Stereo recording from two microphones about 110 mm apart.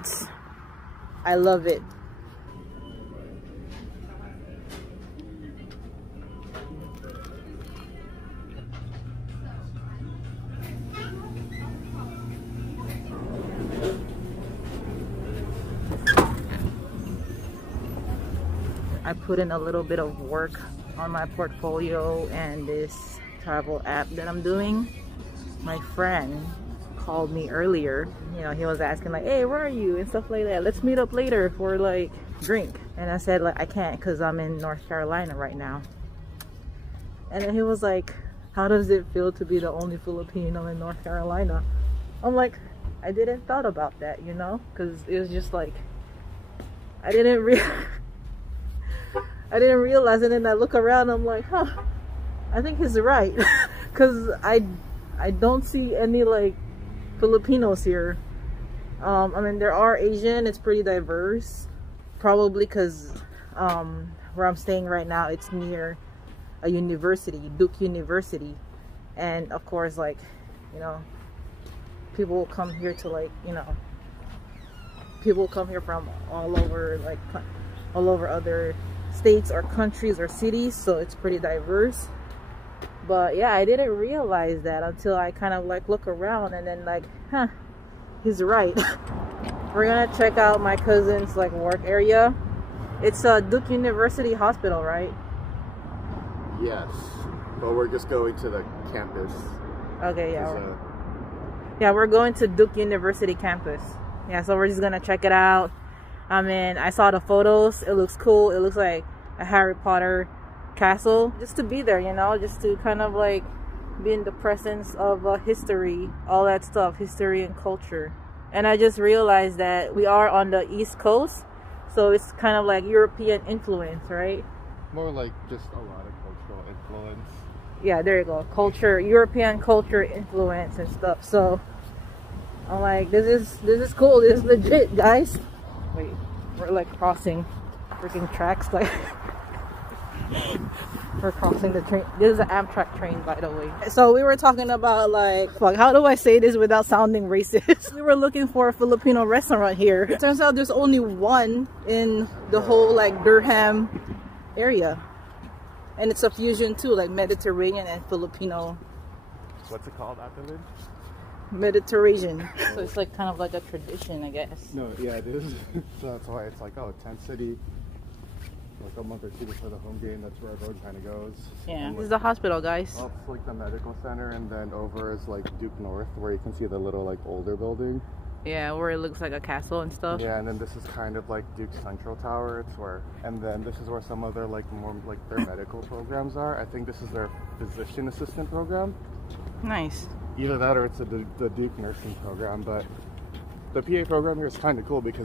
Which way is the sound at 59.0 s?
30° right (ahead or behind).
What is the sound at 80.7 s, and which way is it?
Speech, 35° right (ahead or behind).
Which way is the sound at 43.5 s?
25° right (ahead or behind).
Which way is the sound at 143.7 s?
30° right (ahead or behind).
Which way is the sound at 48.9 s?
30° right (ahead or behind).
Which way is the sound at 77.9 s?
30° right (ahead or behind).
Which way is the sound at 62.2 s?
35° right (ahead or behind).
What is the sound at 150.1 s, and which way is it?
Speech, 35° right (ahead or behind).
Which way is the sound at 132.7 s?
25° right (ahead or behind).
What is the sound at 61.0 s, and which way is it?
Speech, 15° right (ahead or behind).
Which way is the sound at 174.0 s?
35° right (ahead or behind).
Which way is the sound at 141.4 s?
35° right (ahead or behind).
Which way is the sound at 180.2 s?
45° right (ahead or behind).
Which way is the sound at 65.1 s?
35° right (ahead or behind).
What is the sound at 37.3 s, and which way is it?
Speech, 25° right (ahead or behind).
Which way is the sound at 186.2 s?
50° right (ahead or behind).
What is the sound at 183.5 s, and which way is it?
Speech, 50° right (ahead or behind).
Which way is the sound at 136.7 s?
15° right (ahead or behind).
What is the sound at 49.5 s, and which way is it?
Speech, 30° right (ahead or behind).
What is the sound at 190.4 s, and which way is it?
Speech, 65° right (ahead or behind).